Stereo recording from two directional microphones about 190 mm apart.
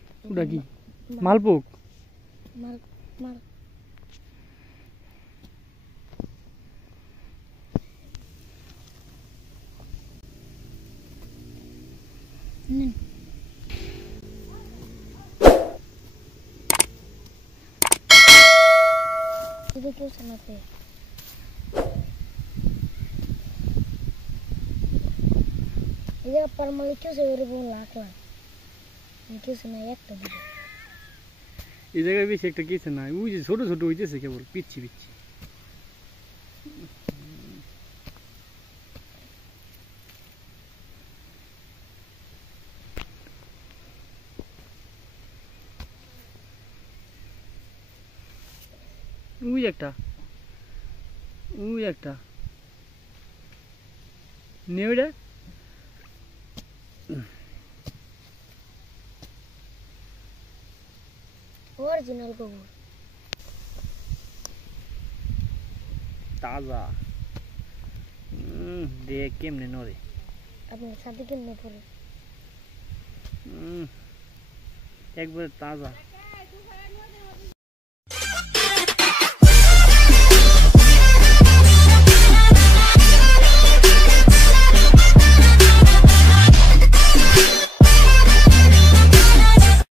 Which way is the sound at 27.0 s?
50° right (ahead or behind).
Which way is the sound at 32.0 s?
15° right (ahead or behind).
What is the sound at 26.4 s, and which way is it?
Speech, 35° right (ahead or behind).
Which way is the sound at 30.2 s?
15° right (ahead or behind).